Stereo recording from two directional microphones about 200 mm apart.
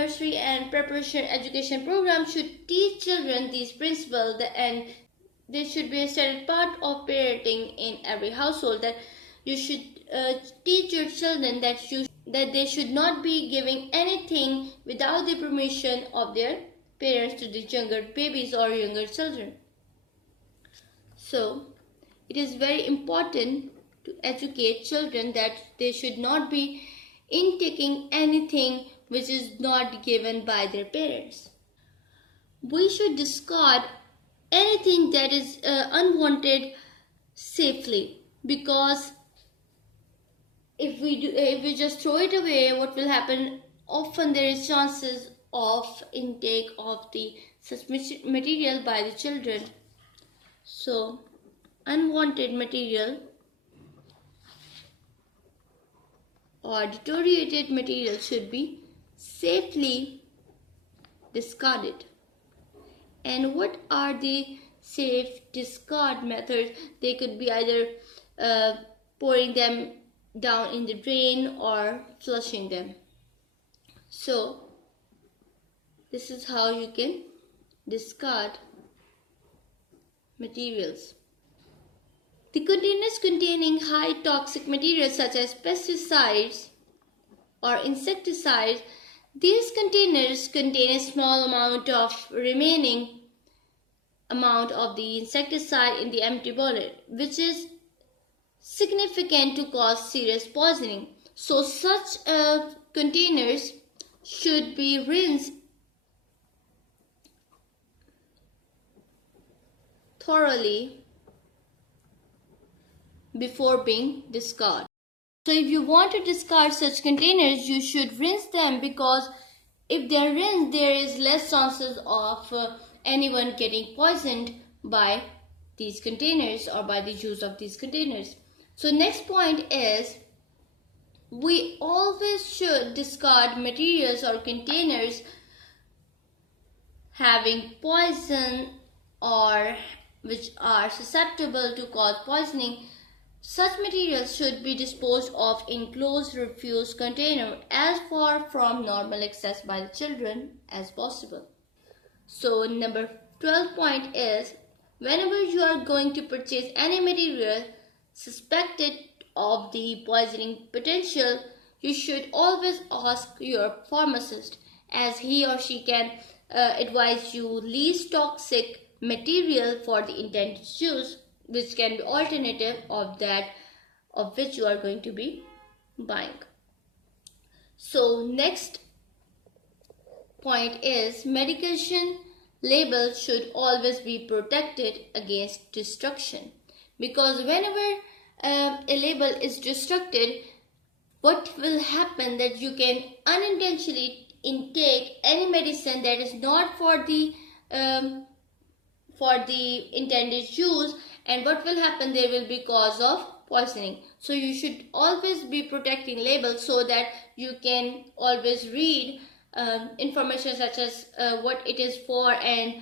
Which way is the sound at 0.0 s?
45° left (ahead or behind).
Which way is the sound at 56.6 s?
55° left (ahead or behind).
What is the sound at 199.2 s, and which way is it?
A woman's voice, 50° left (ahead or behind).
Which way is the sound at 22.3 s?
50° left (ahead or behind).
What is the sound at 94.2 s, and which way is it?
Speech, 55° left (ahead or behind).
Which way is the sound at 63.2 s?
50° left (ahead or behind).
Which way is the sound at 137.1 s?
45° left (ahead or behind).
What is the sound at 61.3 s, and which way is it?
A woman's voice, 50° left (ahead or behind).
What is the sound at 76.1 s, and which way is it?
A woman's voice, 55° left (ahead or behind).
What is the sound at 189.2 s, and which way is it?
A woman's voice, 40° left (ahead or behind).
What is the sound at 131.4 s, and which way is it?
A woman's voice, 40° left (ahead or behind).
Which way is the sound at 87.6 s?
55° left (ahead or behind).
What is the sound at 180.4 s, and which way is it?
A woman's voice, 45° left (ahead or behind).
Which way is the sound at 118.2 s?
30° left (ahead or behind).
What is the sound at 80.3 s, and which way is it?
A woman's voice, 50° left (ahead or behind).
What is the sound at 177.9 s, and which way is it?
A woman's voice, 45° left (ahead or behind).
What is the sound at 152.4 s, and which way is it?
A woman's voice, 45° left (ahead or behind).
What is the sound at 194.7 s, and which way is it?
A woman's voice, 50° left (ahead or behind).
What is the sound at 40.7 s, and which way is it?
A woman's voice, 50° left (ahead or behind).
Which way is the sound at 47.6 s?
50° left (ahead or behind).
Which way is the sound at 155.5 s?
50° left (ahead or behind).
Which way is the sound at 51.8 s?
55° left (ahead or behind).